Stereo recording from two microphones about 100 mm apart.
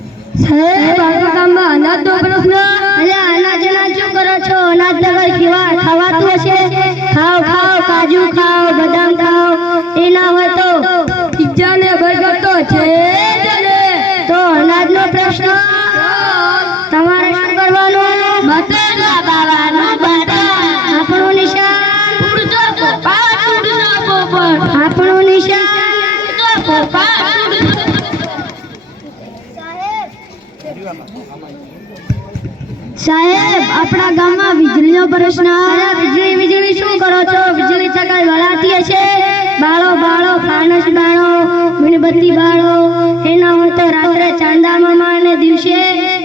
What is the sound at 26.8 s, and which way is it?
Speech, 40° right (ahead or behind).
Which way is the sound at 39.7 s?
45° right (ahead or behind).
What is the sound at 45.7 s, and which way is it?
A man's voice, 45° right (ahead or behind).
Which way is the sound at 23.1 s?
40° right (ahead or behind).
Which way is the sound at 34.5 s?
40° right (ahead or behind).